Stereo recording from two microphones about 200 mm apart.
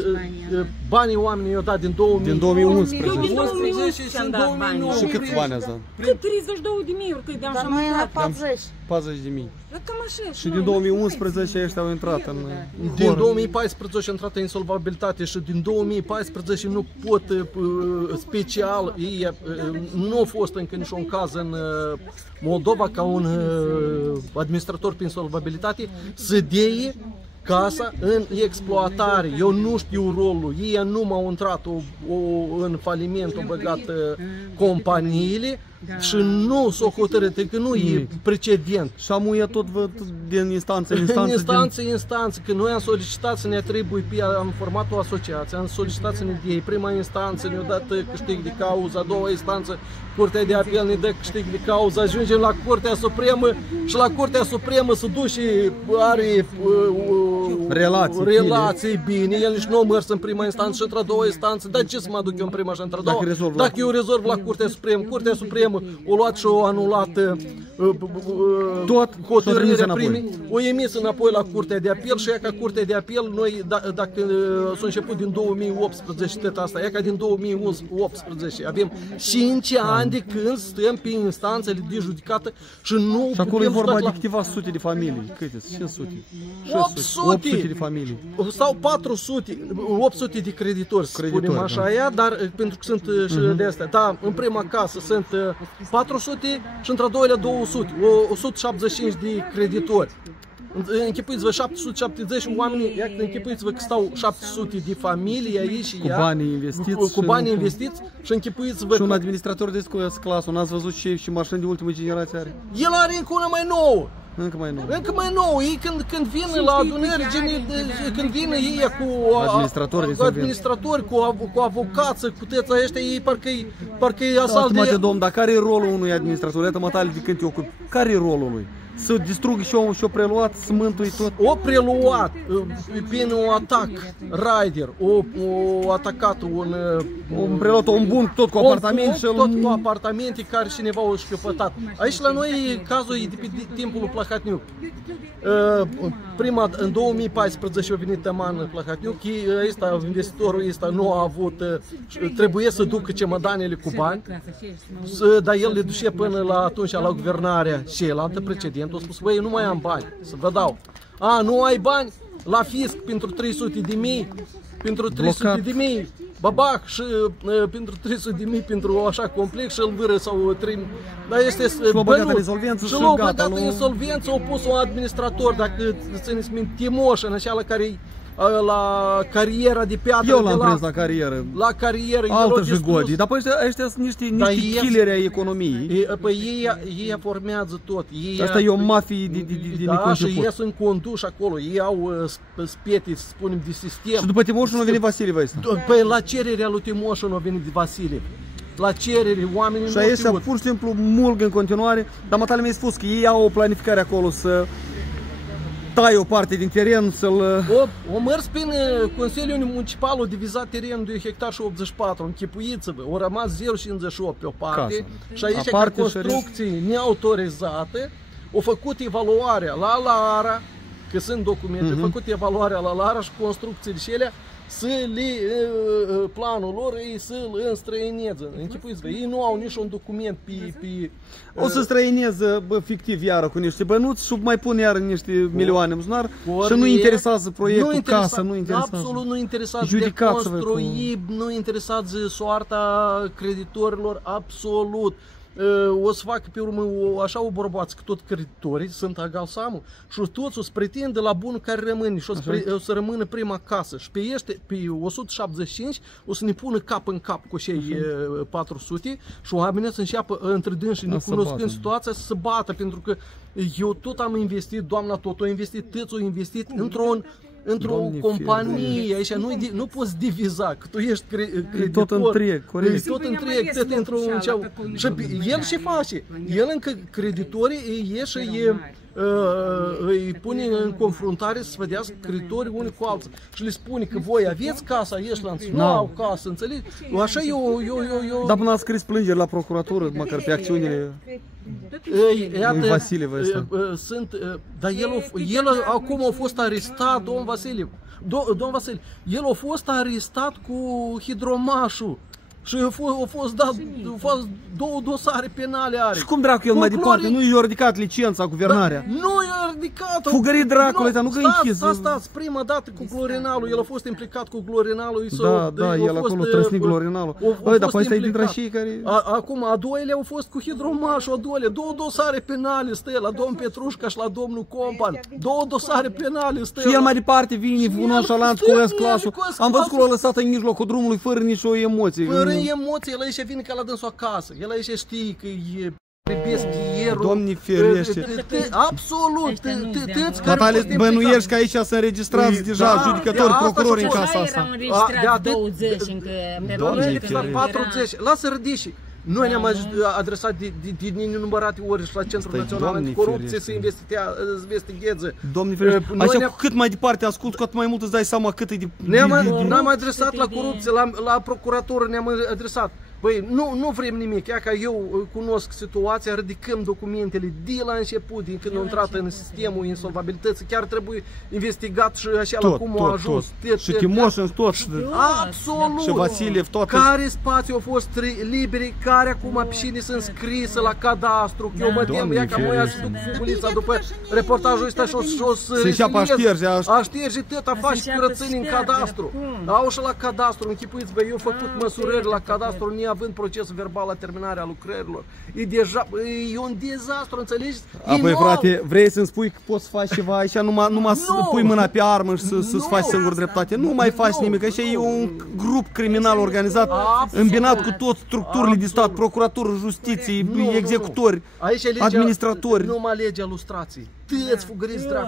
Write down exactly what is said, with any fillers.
Banii oamenii i-au dat din două mii unsprezece. Eu din două mii unsprezece am dat bani. Și câți bani ați dat? Cât treizeci și două de mii, oricât de-am și-am dat. patruzeci. patruzeci de mii. Cam așa. Și din două mii unsprezece ăștia au intrat în... Din două mii paisprezece a intrat în insolvabilitate și din două mii paisprezece nu pot special, ei, nu a fost încă niciun caz în Moldova ca un administrator pe insolvabilitate să dea casa în exploatare. Eu nu știu rolul. Ei nu m-au intrat o, o, în faliment, au băgat companiile și nu s-au hotărât, că nu e precedent. Și amuie tot văd din instanță în instanță. În instanță în instanță, că noi am solicitat să ne atribui pe, am format o asociație, am solicitat să ne dea prima instanță, ne-a dat câștig de cauză, a doua instanță, Curtea de Apel ne dă câștig de cauză, ajungem la Curtea Supremă și la Curtea Supremă se duce și are uh, relații, relații bine, el nici nu a mers în prima instanță și într-a doua instanță, dar ce să mă duc eu în prima și într-a doua? Dacă, Dacă eu rezolv la Curtea Supremă, Curtea Supremă o luat și o anulat uh, uh, tot hotărârea primii, o emis înapoi la Curtea de Apel și ea ca Curtea de Apel, noi da, dacă uh, s-a început din două mii optsprezece tot asta, ea ca din două mii optsprezece, avem cinci ani de când stăm pe instanțele de judecată și nu. Și acolo e vorba de câteva sute de familii. Câte? cinci sute? opt sute de familii. Sau patru sute, opt sute de creditori, spunem așa, da. Ea, dar pentru că sunt și uh-huh. de astea. Da, în prima casă sunt patru sute și într-a doilea două sute, o sută șaptezeci și cinci de creditori. Închipuiți-vă șapte sute șaptezeci oameni, închipuiți-vă că stau șapte sute de familii aici și cu ea, banii investiți, cu, cu banii investiți și închipuiți-vă și un administrator de clasă, n-ați văzut ce și mașini de ultimă generație are? El are încă una mai nouă. Încă mai nouă. Încă mai nouă. Ei când, când vin la adunări, când vin ei cu administratori, cu, administratori, cu, cu avocață, cu tăța ăștia, ei parcă-i parcă asalt de... Domn, dar care e rolul unui administrator? Iată mătale de când te ocupi. Care e rolul lui? Să distrugă și-o și-o preluat, să mântui tot? O preluat, bine o atac, rider, o, o atacat un... Un preluat, un bun, tot cu apartament și... Tot cu apartamente care cineva o șchiopătat. Aici la noi cazul e de pe timpul lui Plahotniuc. Prima, în două mii paisprezece a venit Taman Plahotniuc, ăsta, investitorul ăsta nu a avut, trebuie să ducă cemodanele cu bani, dar el le duce până la atunci la guvernarea cealaltă precedent. O spus, băi, eu nu mai am bani, să vă dau. A, nu ai bani? La fisc pentru trei sute de mii, pentru trei sute de mii, babac, și uh, pentru trei sute de mii, pentru așa complex și îl vâră sau trei... Dar este băgat insolvență și l-au băgat în insolvență, au pus un administrator, dacă țineți minte, Timoșan, așa la care la cariera de piatră. Eu l-am prins la carieră. La carieră. Altă jigodi. Dar ăștia, ăștia sunt niște, niște killeri ai economiei. Păi ei, ei formează tot. Ei, asta e o mafie de, de, de, de da, și ei sunt conduși acolo. Ei au spete, să spunem, de sistem. Și după Timoșan a venit Vasile ăsta. Păi la cererea lui Timoșan a venit Vasile. La cerere, oamenii și aici pur și simplu mulg în continuare. Dar mătale mi-ai spus că ei au o planificare acolo să tai o parte din teren să-l... O, o mers prin Consiliul Municipal, o divizat terenul de un hectar și optzeci și patru, închipuiți-vă, o rămas zero virgulă cincizeci și opt pe o parte. Casa. Și aici, ca construcții neautorizate, au făcut evaluarea la Lara, că sunt documente, uh-huh. făcut evaluarea la Lara și construcțiile și ele, să le, planul lor ei să-l înstrăineze. Închipuiți-vă, ei nu au niciun document pe... pe o să străineze fictiv iară cu niște bănuți și mai pun iară niște milioane în buzunar și nu interesează proiectul, nu interesa, casa, nu interesează. Absolut nu interesează de construit, cu... nu interesează soarta creditorilor, absolut. O să facă pe urmă o, așa o borboață că tot creditorii sunt agalsamul și toți o să pretindă la bunul care rămâne și o să, pre, o să rămână prima casă și pe, ește, pe o sută șaptezeci și cinci o să ne pună cap în cap cu cei patru sute și oamenii să înceapă între dânsi ne cunoscând situația să se bată, pentru că eu tot am investit, doamna tot a investit, tăți au investit într-un într-o companie, aici nu, nu poți diviza, că tu ești creditor, tot întreg, corect. Tot întreg, tot într-un și el și face, el încă creditorii îi ieși, îi, îi pune în confruntare să vedească creditorii unii cu alții și le spune că voi aveți casa, ești la nu au casă, înțelegi? Așa eu, eu, eu, eu... Dar până a scris plângeri la procuratură, măcar pe acțiunile... Iată, Vasile, sunt, dar el, el acum a fost arestat, domn Vasile, domn Vasile, el a fost arestat cu hidromașul și a fost, a fost dat, a fost două dosare penale are. Și cum dracu el mai departe? Nu i-a ridicat licența, guvernarea? Da, nu i-a ridicat. Fugărit dracule, nu, nu că e închis. Stați, stați, prima dată cu clorinalul, el a fost implicat cu clorinalul. Da, da, el acolo trăsnic clorinalul. Băi, dar poate stai dintre cei care... Acum, a doilea au fost cu hidromașul, a doilea, două dosare penale stă la domn Petrușca și la domnul Compan. Două dosare penale stă. Și el mai departe vine, un nonșalant, scoiesc clasul. Am văzut că l-a lăsat în mijlocul drumului fără nicio emoție. Fără emoție, el aici vine ca la dânsul acasă. El aici știe că e pribesc ierul. Domnii ferește. Absolut. Dar bănuiești că aici se înregistrează deja judecători, procurori în casa asta. douăzeci încă pe patruzeci. Lasă rădișii. Noi ne-am adresat de, de, de nenumărate ori și la Centrul Național Anticorupție să investigheze. Domnul ferește, așa cu cât mai departe asculți, cu atât mai mult îți dai seama cât e de... Ne-am adresat la corupție, la, la procuratură ne-am adresat. Băi, nu, nu vrem nimic, ia că eu cunosc situația, ridicăm documentele de la început, din când au intrat în sistemul insolvabilității, chiar trebuie investigat și așa la cum au ajuns. Și Timoșin, tot. Absolut. Și Vasiliev, toate. Care spațiu au fost liberi, care acum cine sunt scrisă la cadastru, eu mă tem, ia că mă ia și duc fugulița după reportajul ăsta și o să resiliez, a șterge tot, a face curățăni în cadastru. Au și la cadastru, închipuiți, băi, eu făcut măsurări la cadastru, având procesul verbal la terminarea lucrărilor. E deja, e un dezastru, înțelegeți? Apoi, frate, vrei să-mi spui că poți să faci ceva aici, numai, numai no. să pui mâna pe armă și să-ți no. faci singur dreptate. Nu mai faci no. nimic, așa e un grup criminal organizat, absolut. Îmbinat cu toate structurile absolut. de stat, procuratură, justiție, no, executori, no, no. administratori. Numai legea lustrației. Tăți fugăriți dracu.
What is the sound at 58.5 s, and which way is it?
Speech, 5° right (ahead or behind).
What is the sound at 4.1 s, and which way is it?
Speech, 10° left (ahead or behind).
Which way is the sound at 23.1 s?
Centre (ahead or behind).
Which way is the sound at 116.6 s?
Centre (ahead or behind).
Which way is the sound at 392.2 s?
5° left (ahead or behind).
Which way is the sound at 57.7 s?
5° left (ahead or behind).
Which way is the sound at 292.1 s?
5° left (ahead or behind).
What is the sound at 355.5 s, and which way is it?
A man's voice, 10° right (ahead or behind).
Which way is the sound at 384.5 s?
5° left (ahead or behind).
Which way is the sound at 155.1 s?
5° left (ahead or behind).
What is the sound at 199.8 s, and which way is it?
Speech, 15° left (ahead or behind).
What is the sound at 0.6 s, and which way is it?
Speech, 5° left (ahead or behind).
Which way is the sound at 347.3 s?
5° left (ahead or behind).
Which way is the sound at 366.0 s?
5° left (ahead or behind).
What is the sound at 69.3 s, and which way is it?
A man's voice, 5° left (ahead or behind).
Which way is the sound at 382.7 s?
10° left (ahead or behind).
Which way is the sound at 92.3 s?
Centre (ahead or behind).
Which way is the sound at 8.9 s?
Centre (ahead or behind).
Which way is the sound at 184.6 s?
5° left (ahead or behind).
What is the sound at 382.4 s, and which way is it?
A man's voice, 5° right (ahead or behind).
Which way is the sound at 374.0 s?
10° right (ahead or behind).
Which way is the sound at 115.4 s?
Centre (ahead or behind).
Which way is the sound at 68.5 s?
5° left (ahead or behind).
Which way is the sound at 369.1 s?
5° left (ahead or behind).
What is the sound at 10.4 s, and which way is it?
Speech, 10° left (ahead or behind).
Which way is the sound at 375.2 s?
5° left (ahead or behind).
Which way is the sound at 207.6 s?
5° left (ahead or behind).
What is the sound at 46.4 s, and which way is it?
Speech, centre (ahead or behind).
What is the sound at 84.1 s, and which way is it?
A man's voice, 10° left (ahead or behind).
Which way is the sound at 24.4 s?
Centre (ahead or behind).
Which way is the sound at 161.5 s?
5° left (ahead or behind).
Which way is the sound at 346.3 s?
40° right (ahead or behind).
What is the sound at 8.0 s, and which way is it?
Speech, 15° right (ahead or behind).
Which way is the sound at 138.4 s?
10° left (ahead or behind).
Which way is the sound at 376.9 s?
5° left (ahead or behind).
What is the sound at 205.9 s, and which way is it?
Speech, 10° left (ahead or behind).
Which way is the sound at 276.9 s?
Centre (ahead or behind).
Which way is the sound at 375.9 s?
5° right (ahead or behind).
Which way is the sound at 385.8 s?
5° right (ahead or behind).